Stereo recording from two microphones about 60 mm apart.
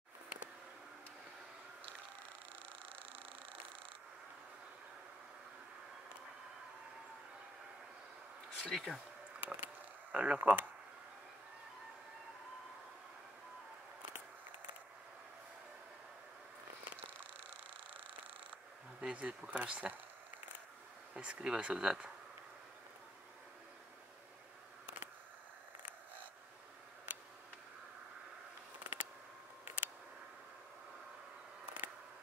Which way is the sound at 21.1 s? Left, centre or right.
Centre.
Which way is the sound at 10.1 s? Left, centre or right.
Right.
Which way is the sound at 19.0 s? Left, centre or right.
Centre.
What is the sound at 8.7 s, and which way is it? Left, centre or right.
Speech, centre.